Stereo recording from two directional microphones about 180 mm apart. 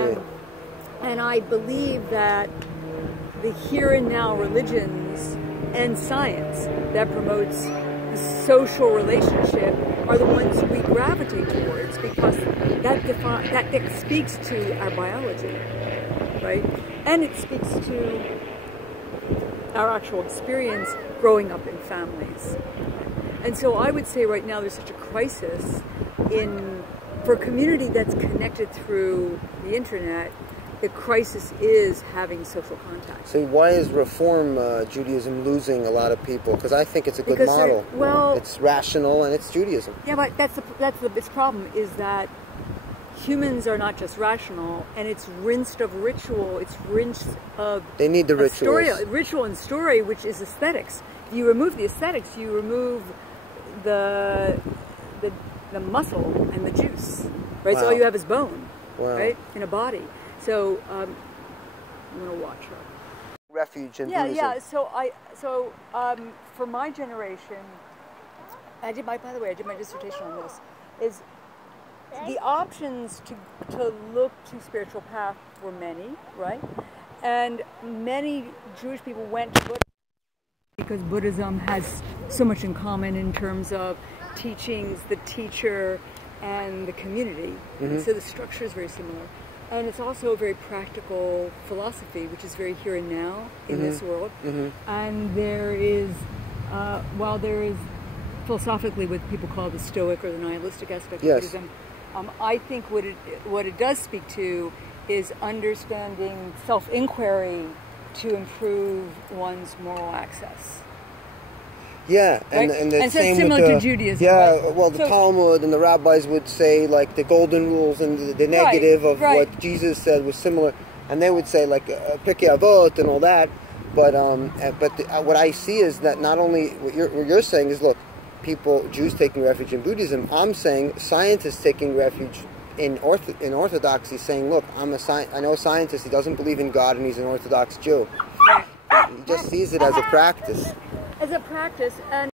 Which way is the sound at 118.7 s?
45° right (ahead or behind).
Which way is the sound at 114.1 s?
40° right (ahead or behind).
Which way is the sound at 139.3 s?
55° right (ahead or behind).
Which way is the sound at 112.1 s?
45° right (ahead or behind).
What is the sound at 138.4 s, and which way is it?
Dog, 15° left (ahead or behind).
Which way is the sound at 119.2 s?
20° right (ahead or behind).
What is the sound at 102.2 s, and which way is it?
Speech, 10° right (ahead or behind).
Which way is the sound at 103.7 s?
20° right (ahead or behind).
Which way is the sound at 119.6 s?
50° right (ahead or behind).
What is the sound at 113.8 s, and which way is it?
Speech, 25° right (ahead or behind).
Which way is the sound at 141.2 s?
15° right (ahead or behind).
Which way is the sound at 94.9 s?
20° right (ahead or behind).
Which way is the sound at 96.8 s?
15° right (ahead or behind).